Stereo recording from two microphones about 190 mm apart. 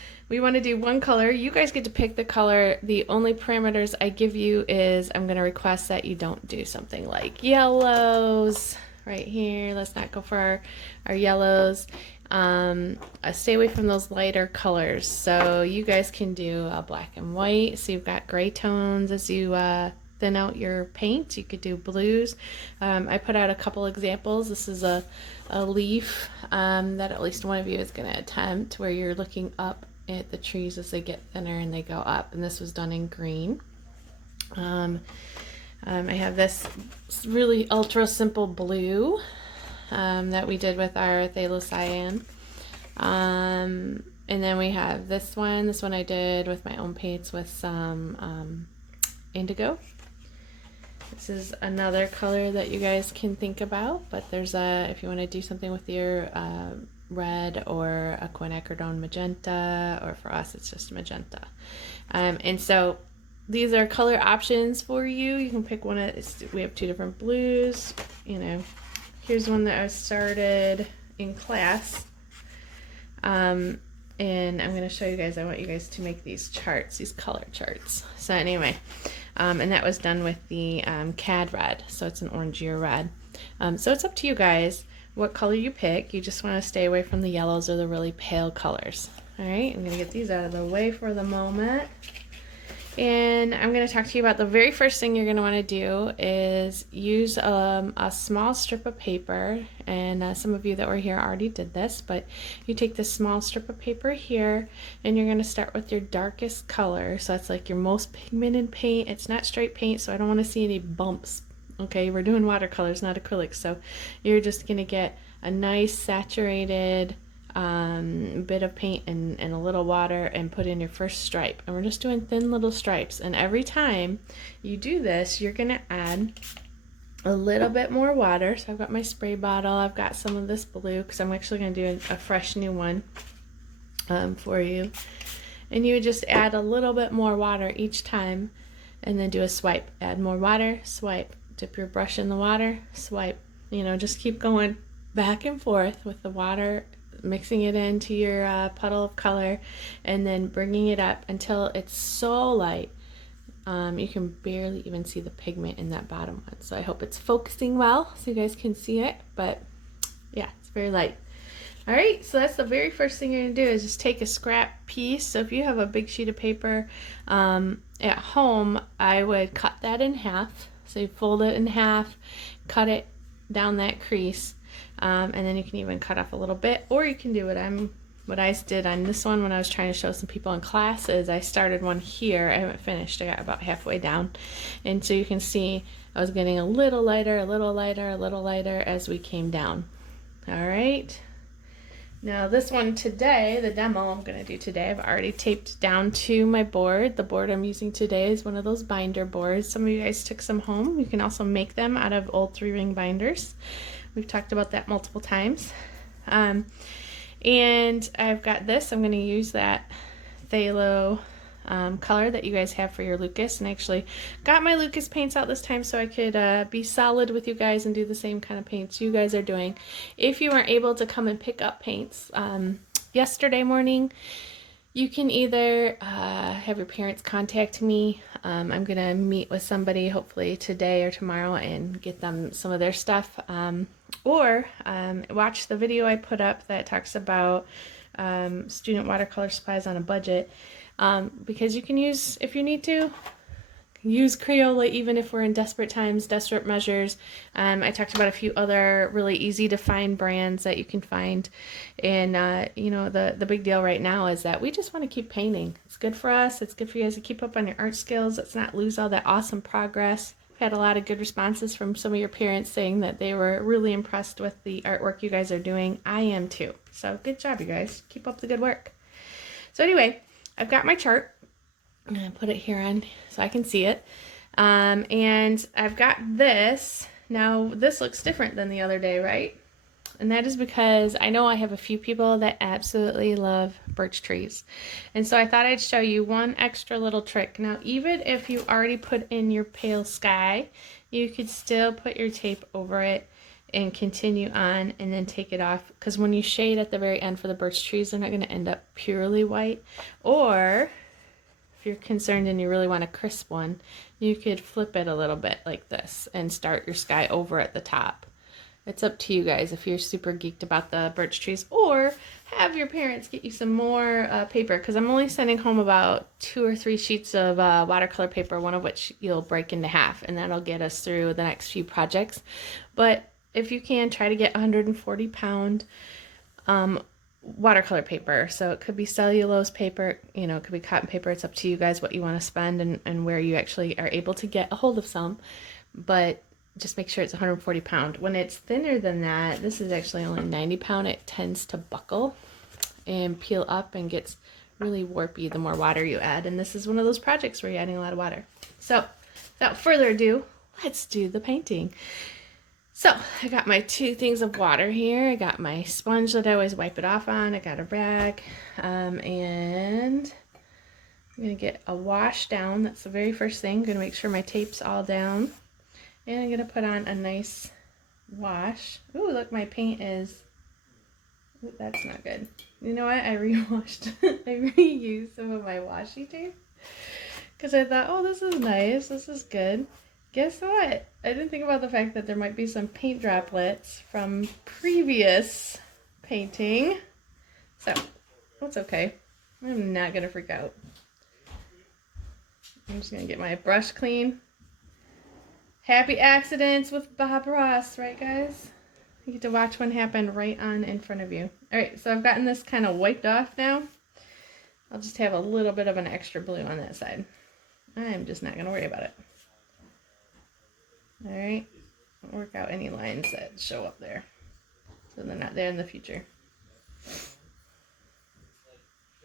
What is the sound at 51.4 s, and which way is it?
Speech, 50° right (ahead or behind).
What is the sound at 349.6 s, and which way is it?
A woman's voice, 45° right (ahead or behind).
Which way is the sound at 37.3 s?
25° right (ahead or behind).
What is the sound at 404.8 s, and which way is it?
A woman's voice, 50° right (ahead or behind).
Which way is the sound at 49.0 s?
30° right (ahead or behind).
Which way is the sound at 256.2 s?
30° right (ahead or behind).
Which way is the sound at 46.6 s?
25° right (ahead or behind).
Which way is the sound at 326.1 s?
40° right (ahead or behind).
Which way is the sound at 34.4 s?
35° right (ahead or behind).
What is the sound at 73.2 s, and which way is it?
Speech, 45° right (ahead or behind).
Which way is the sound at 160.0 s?
30° right (ahead or behind).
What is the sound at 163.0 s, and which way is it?
Speech, 50° right (ahead or behind).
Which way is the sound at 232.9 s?
30° right (ahead or behind).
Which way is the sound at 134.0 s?
40° right (ahead or behind).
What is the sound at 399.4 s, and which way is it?
A woman's voice, 45° right (ahead or behind).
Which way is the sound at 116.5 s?
35° right (ahead or behind).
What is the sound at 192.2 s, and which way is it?
A woman's voice, 45° right (ahead or behind).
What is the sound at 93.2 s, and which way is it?
A woman's voice, 45° right (ahead or behind).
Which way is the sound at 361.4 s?
50° right (ahead or behind).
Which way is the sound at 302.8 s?
30° right (ahead or behind).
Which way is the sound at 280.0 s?
50° right (ahead or behind).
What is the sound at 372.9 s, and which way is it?
A woman's voice, 50° right (ahead or behind).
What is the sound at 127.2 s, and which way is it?
Speech, 45° right (ahead or behind).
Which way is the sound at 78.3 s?
45° right (ahead or behind).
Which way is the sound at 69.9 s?
45° right (ahead or behind).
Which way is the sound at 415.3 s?
50° right (ahead or behind).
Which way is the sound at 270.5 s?
40° right (ahead or behind).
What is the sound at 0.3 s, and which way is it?
Speech, 45° right (ahead or behind).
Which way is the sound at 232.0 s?
30° right (ahead or behind).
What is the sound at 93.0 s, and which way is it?
Speech, 45° right (ahead or behind).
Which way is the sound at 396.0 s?
50° right (ahead or behind).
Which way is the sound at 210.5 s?
40° right (ahead or behind).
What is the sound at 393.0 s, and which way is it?
A woman's voice, 50° right (ahead or behind).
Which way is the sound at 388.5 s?
50° right (ahead or behind).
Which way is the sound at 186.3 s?
30° right (ahead or behind).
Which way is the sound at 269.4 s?
40° right (ahead or behind).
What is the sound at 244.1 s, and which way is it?
Speech, 35° right (ahead or behind).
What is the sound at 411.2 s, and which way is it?
A woman's voice, 50° right (ahead or behind).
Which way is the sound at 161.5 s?
45° right (ahead or behind).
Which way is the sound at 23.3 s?
35° right (ahead or behind).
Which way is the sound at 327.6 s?
45° right (ahead or behind).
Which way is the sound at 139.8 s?
35° right (ahead or behind).